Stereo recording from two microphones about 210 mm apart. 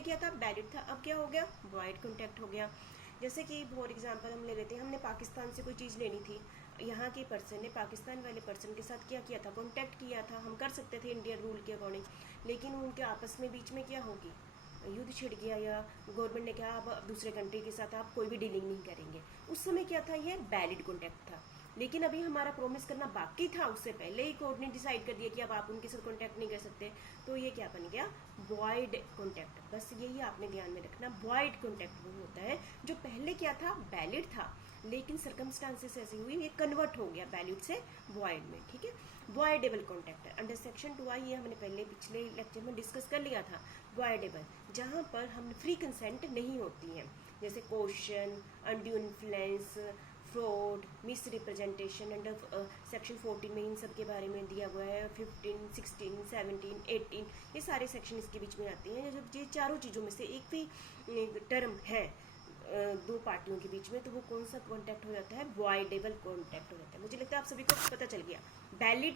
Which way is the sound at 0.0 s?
40° left (ahead or behind).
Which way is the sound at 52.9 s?
40° left (ahead or behind).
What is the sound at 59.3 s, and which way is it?
A woman's voice, 40° left (ahead or behind).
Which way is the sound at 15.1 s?
40° left (ahead or behind).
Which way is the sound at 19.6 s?
40° left (ahead or behind).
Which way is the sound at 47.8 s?
40° left (ahead or behind).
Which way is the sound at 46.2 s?
40° left (ahead or behind).